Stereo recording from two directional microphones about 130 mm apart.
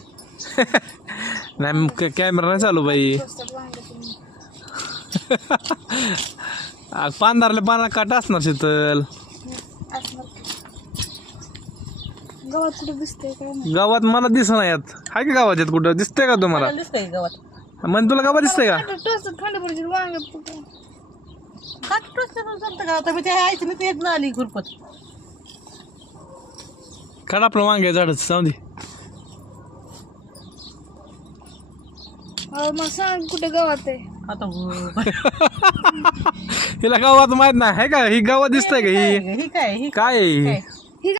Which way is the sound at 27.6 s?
55° left (ahead or behind).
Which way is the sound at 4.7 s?
40° left (ahead or behind).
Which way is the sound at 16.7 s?
45° left (ahead or behind).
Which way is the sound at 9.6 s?
35° right (ahead or behind).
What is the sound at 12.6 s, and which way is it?
Speech, 55° left (ahead or behind).